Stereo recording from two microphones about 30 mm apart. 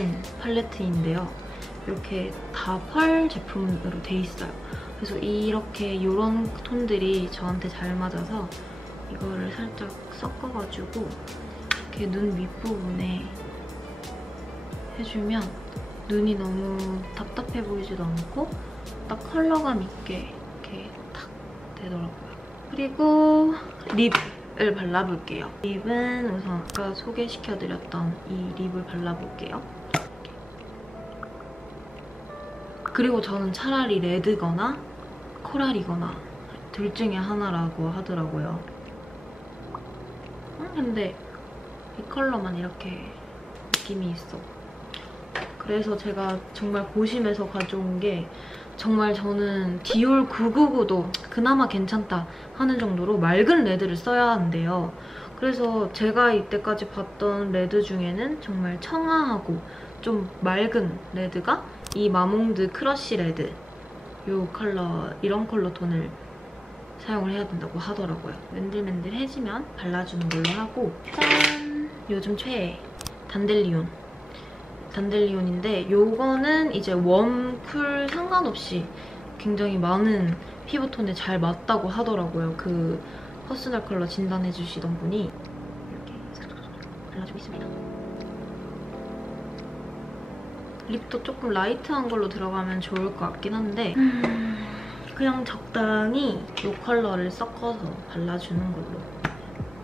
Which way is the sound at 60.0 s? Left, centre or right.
Centre.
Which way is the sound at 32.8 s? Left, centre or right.
Centre.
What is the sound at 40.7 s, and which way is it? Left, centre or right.
A woman's voice, centre.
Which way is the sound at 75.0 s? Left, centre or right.
Centre.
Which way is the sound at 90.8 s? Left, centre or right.
Centre.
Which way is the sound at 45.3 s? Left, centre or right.
Centre.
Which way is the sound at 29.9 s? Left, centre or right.
Left.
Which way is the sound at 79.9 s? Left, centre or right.
Centre.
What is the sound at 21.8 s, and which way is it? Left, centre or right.
Speech, centre.